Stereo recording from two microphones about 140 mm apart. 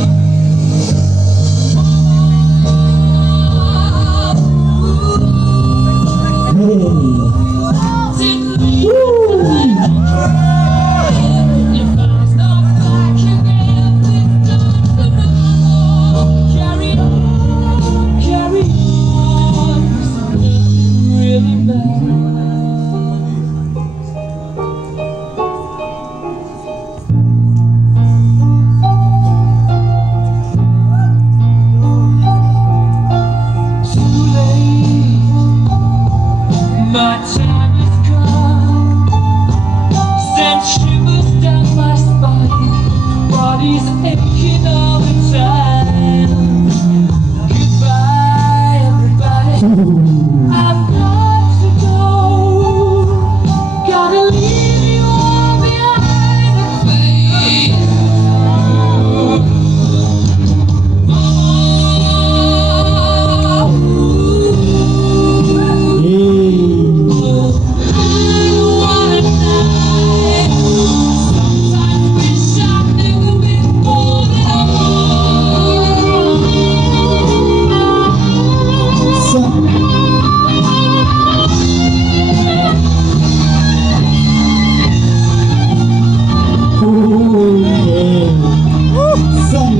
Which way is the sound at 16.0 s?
Centre (ahead or behind).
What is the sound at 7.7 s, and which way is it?
Music, 15° left (ahead or behind).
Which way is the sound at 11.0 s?
10° left (ahead or behind).